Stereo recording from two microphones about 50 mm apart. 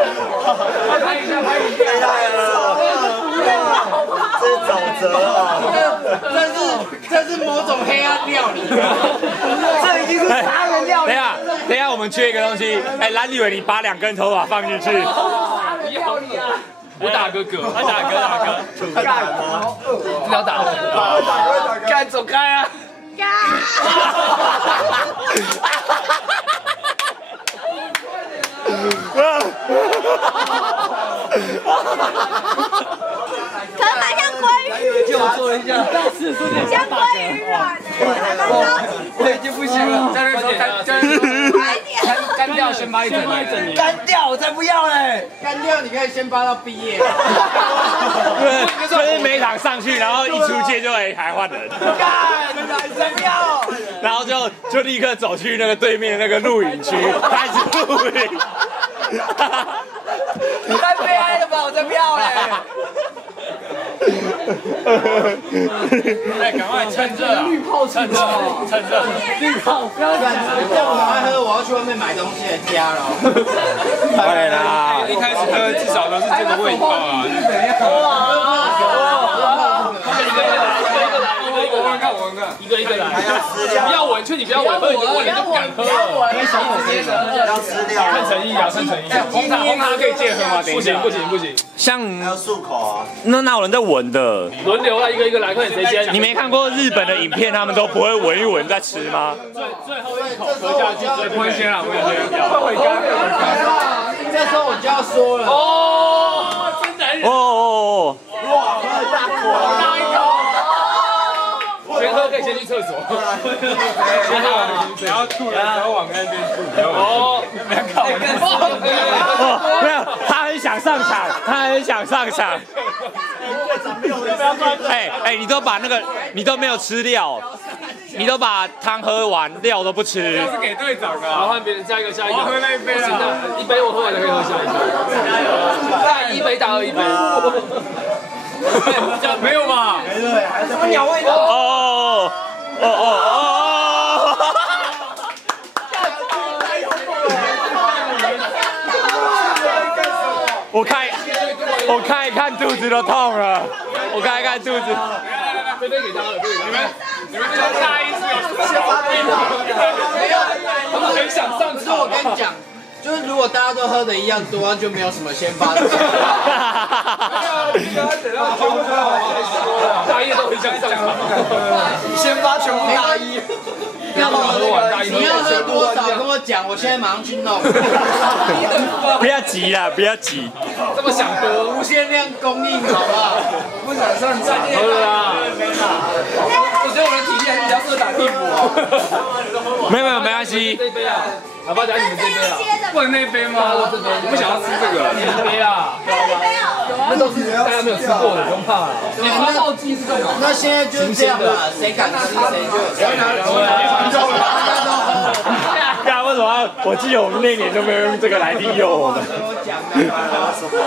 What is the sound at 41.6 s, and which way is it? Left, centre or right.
Snicker, left.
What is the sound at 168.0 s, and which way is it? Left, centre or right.
A man's voice, centre.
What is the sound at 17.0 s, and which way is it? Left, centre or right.
A man's voice, left.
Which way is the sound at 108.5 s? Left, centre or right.
Left.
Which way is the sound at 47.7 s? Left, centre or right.
Centre.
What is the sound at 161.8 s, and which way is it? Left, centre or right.
Speech, left.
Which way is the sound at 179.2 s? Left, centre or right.
Centre.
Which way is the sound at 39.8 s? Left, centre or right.
Left.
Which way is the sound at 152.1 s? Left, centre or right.
Left.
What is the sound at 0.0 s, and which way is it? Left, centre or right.
Chatter, left.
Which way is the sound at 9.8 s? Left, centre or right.
Left.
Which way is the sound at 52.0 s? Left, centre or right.
Left.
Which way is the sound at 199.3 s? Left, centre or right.
Left.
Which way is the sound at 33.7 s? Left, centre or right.
Left.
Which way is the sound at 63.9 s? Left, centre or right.
Centre.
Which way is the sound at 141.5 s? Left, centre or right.
Centre.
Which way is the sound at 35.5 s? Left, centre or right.
Left.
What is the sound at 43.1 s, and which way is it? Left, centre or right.
A man's voice, left.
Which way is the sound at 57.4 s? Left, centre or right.
Left.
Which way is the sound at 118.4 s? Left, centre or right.
Centre.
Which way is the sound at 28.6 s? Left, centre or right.
Centre.